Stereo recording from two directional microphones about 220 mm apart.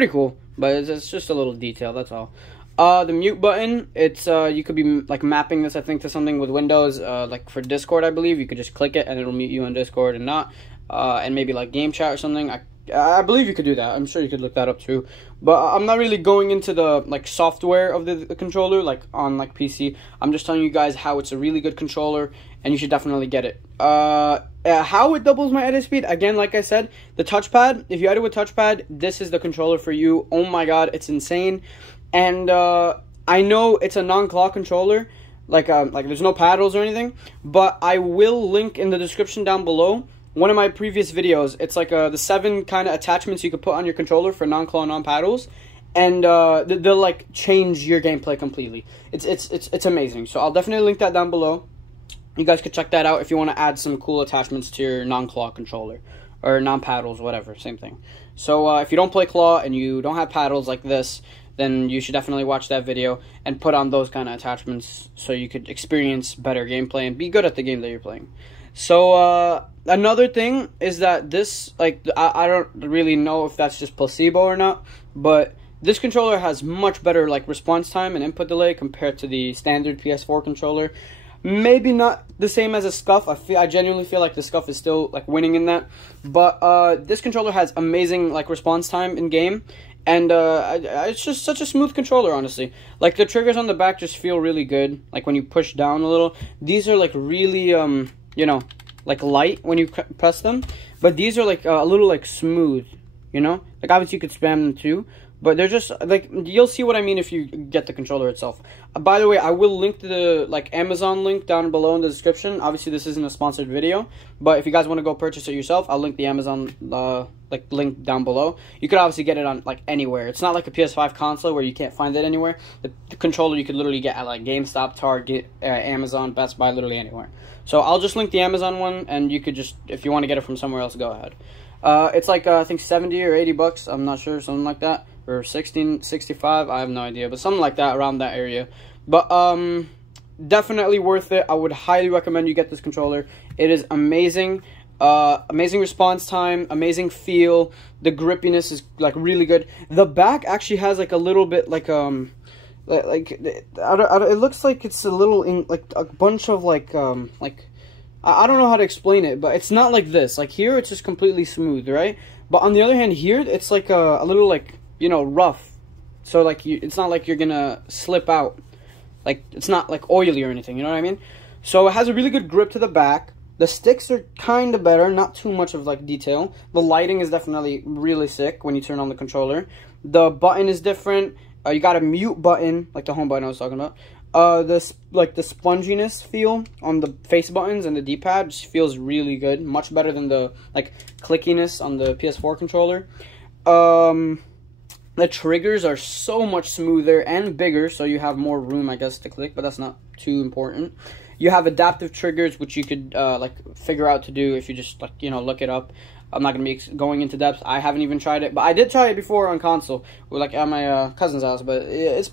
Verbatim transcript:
Pretty cool, but it's, it's just a little detail, that's all. Uh, the mute button, it's, uh, you could be, like, mapping this, I think, to something with Windows, uh, like, for Discord, I believe. You could just click it, and it'll mute you on Discord and not, uh, and maybe, like, game chat or something. I, I believe you could do that. I'm sure you could look that up, too. But I'm not really going into the, like, software of the, the controller, like, on, like, P C. I'm just telling you guys how it's a really good controller, and you should definitely get it. Uh, uh, how it doubles my edit speed, again, like I said, the touchpad, if you edit with touchpad, this is the controller for you. Oh my god, it's insane. And uh, I know it's a non-clock controller, like uh, like there's no paddles or anything, but I will link in the description down below one of my previous videos. It's like uh, the seven kind of attachments you could put on your controller for non-claw, non-paddles, and uh, they'll like change your gameplay completely. It's it's it's it's amazing. So I'll definitely link that down below. You guys could check that out if you want to add some cool attachments to your non-claw controller or non-paddles, whatever, same thing. So uh, if you don't play claw and you don't have paddles like this, then you should definitely watch that video and put on those kind of attachments so you could experience better gameplay and be good at the game that you're playing. So, uh, another thing is that this, like, I, I don't really know if that's just placebo or not, but this controller has much better, like, response time and input delay compared to the standard P S four controller. Maybe not the same as a Scuf. I feel I genuinely feel like the Scuf is still, like, winning in that. But, uh, this controller has amazing, like, response time in game. And uh, it's just such a smooth controller, honestly. Like, the triggers on the back just feel really good. Like, when you push down a little. These are, like, really, um, you know, like, light when you press them. But these are, like, uh, a little, like, smooth, you know? Like, obviously, you could spam them, too. But they're just, like, you'll see what I mean if you get the controller itself. Uh, by the way, I will link to the, like, Amazon link down below in the description. Obviously, this isn't a sponsored video. But if you guys want to go purchase it yourself, I'll link the Amazon, uh, like, link down below. You could obviously get it on, like, anywhere. It's not like a P S five console where you can't find it anywhere. The, the controller you could literally get at, like, GameStop, Target, uh, Amazon, Best Buy, literally anywhere. So I'll just link the Amazon one, and you could just, if you want to get it from somewhere else, go ahead. Uh, it's like, uh, I think seventy or eighty bucks. I'm not sure, something like that. Or sixteen sixty-five, I have no idea, but something like that, around that area. But um definitely worth it. I would highly recommend you get this controller. It is amazing. Uh amazing response time, amazing feel. The grippiness is like really good. The back actually has like a little bit like um like I don't, I don't, it looks like it's a little in like a bunch of like um like I, I don't know how to explain it, but it's not like this. Like here it's just completely smooth, right? But on the other hand, here it's like a, a little like, you know, rough. So like you, it's not like you're gonna slip out. Like it's not like oily or anything, you know what I mean? So it has a really good grip to the back. The sticks are kind of better, not too much of like detail. The lighting is definitely really sick when you turn on the controller. The button is different. Uh, you got a mute button, like the home button I was talking about. Uh, this like the sponginess feel on the face buttons and the D-pad just feels really good, much better than the like clickiness on the P S four controller. Um. The triggers are so much smoother and bigger, so you have more room, I guess, to click, but that's not too important. You have adaptive triggers, which you could, uh, like, figure out to do if you just, like, you know, look it up. I'm not going to be going into depth. I haven't even tried it, but I did try it before on console, like, at my uh, cousin's house, but it's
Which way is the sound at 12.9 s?
10° right (ahead or behind).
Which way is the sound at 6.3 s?
15° left (ahead or behind).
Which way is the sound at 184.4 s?
10° left (ahead or behind).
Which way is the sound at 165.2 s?
10° right (ahead or behind).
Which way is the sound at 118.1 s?
5° right (ahead or behind).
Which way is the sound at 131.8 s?
10° right (ahead or behind).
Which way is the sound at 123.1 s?
Centre (ahead or behind).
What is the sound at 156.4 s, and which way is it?
Speech, 20° left (ahead or behind).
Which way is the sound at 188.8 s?
Centre (ahead or behind).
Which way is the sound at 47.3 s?
15° left (ahead or behind).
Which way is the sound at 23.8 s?
5° right (ahead or behind).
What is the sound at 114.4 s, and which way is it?
Speech, 5° left (ahead or behind).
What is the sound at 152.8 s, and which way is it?
Speech, 20° left (ahead or behind).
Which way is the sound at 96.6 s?
20° left (ahead or behind).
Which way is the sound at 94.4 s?
5° right (ahead or behind).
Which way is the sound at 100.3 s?
20° left (ahead or behind).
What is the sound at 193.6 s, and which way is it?
Speech, centre (ahead or behind).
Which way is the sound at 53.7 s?
20° left (ahead or behind).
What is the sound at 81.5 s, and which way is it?
Speech, 5° right (ahead or behind).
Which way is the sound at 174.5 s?
10° left (ahead or behind).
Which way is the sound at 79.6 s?
20° left (ahead or behind).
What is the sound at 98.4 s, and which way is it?
Speech, 5° right (ahead or behind).